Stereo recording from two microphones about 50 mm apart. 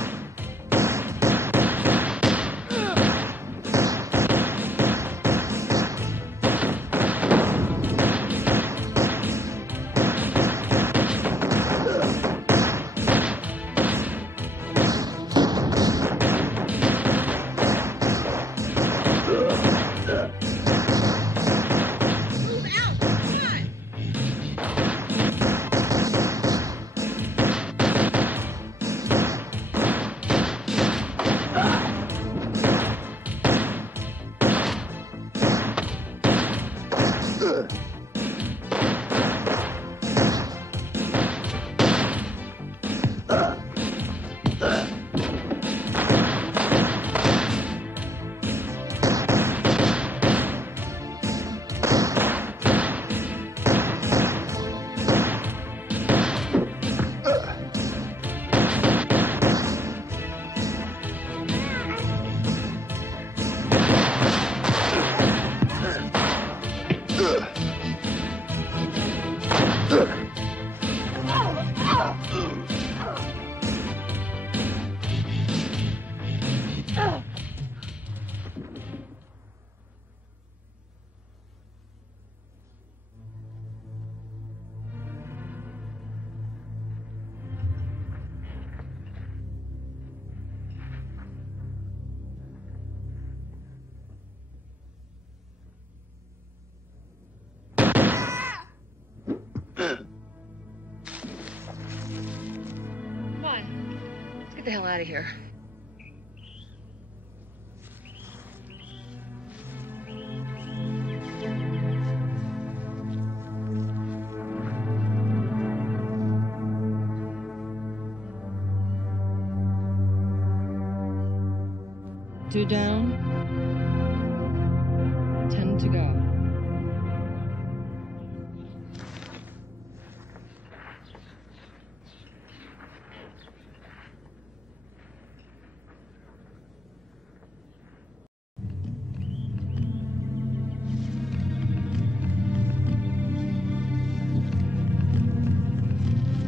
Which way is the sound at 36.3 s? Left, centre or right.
Right.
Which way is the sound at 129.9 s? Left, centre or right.
Right.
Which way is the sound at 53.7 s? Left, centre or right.
Right.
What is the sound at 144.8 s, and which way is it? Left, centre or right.
Music, right.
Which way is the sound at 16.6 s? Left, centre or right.
Right.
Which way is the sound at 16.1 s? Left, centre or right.
Right.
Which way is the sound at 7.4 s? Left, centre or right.
Right.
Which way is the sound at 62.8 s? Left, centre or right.
Right.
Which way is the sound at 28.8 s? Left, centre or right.
Right.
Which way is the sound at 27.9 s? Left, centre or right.
Right.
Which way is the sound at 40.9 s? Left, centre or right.
Right.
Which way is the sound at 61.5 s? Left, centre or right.
Right.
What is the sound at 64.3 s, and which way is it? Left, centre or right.
Music, centre.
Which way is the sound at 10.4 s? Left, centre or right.
Right.